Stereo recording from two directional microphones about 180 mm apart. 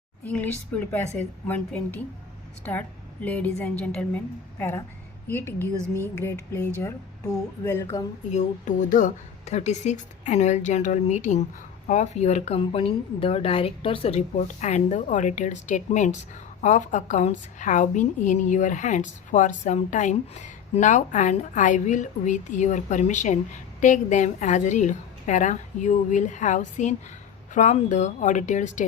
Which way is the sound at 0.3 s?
10° left (ahead or behind).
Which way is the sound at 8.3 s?
45° left (ahead or behind).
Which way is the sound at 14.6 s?
40° left (ahead or behind).